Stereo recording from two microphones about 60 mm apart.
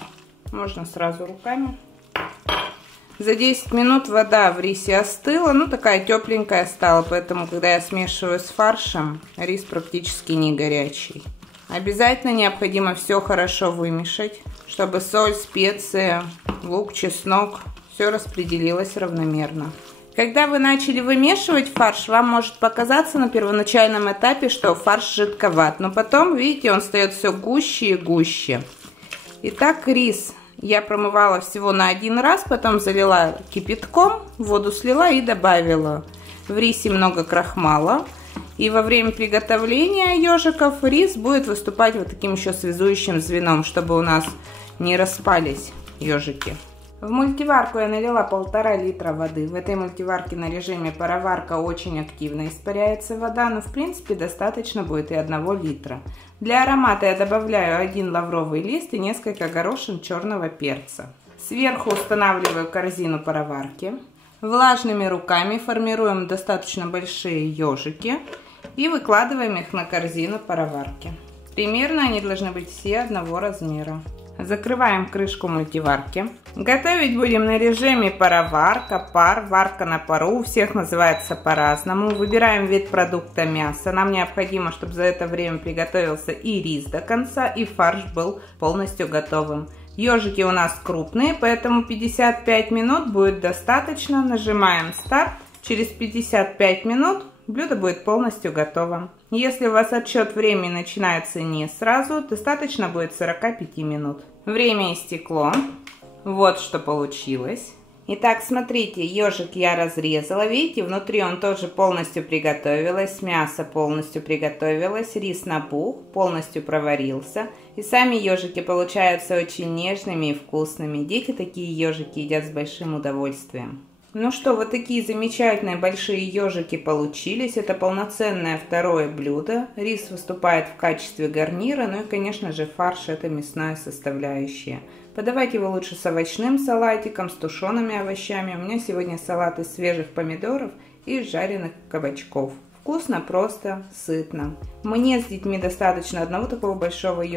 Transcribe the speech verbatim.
Можно сразу руками. За десять минут вода в рисе остыла. Ну, такая тепленькая стала. Поэтому, когда я смешиваю с фаршем, рис практически не горячий. Обязательно необходимо все хорошо вымешать, чтобы соль, специи, лук, чеснок, все распределилось равномерно. Когда вы начали вымешивать фарш, вам может показаться на первоначальном этапе, что фарш жидковат. Но потом, видите, он встает все гуще и гуще. Итак, рис я промывала всего на один раз, потом залила кипятком, воду слила и добавила. В рисе много крахмала. И во время приготовления ежиков рис будет выступать вот таким еще связующим звеном, чтобы у нас не распались ежики. В мультиварку я налила полтора литра воды. В этой мультиварке на режиме пароварка очень активно испаряется вода, но в принципе достаточно будет и одного литра. Для аромата я добавляю один лавровый лист и несколько горошин черного перца. Сверху устанавливаю корзину пароварки. Влажными руками формируем достаточно большие ежики и выкладываем их на корзину пароварки. Примерно они должны быть все одного размера. Закрываем крышку мультиварки. Готовить будем на режиме пароварка, пар, варка на пару. У всех называется по-разному. Выбираем вид продукта мясо. Нам необходимо, чтобы за это время приготовился и рис до конца, и фарш был полностью готовым. Ежики у нас крупные, поэтому пятьдесят пять минут будет достаточно. Нажимаем старт. Через пятьдесят пять минут блюдо будет полностью готово. Если у вас отсчет времени начинается не сразу, достаточно будет сорока пяти минут. Время истекло. Вот что получилось. Итак, смотрите, ежик я разрезала. Видите, внутри он тоже полностью приготовилось. Мясо полностью приготовилось. Рис набух, полностью проварился. И сами ежики получаются очень нежными и вкусными. Дети такие ежики едят с большим удовольствием. Ну что, вот такие замечательные большие ежики получились. Это полноценное второе блюдо. Рис выступает в качестве гарнира. Ну и, конечно же, фарш – это мясная составляющая. Подавайте его лучше с овощным салатиком, с тушеными овощами. У меня сегодня салат из свежих помидоров и жареных кабачков. Вкусно, просто, сытно. Мне с детьми достаточно одного такого большого ежика.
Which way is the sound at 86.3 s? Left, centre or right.
Left.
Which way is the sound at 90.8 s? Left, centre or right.
Centre.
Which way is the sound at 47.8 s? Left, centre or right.
Left.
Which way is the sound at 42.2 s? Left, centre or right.
Left.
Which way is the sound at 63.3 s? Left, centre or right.
Left.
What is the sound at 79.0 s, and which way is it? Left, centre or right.
A woman's voice, left.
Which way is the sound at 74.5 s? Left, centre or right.
Left.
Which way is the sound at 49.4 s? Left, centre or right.
Left.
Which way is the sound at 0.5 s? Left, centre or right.
Left.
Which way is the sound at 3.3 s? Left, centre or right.
Left.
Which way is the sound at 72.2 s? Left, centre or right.
Left.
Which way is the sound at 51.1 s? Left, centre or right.
Left.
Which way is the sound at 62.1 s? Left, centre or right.
Left.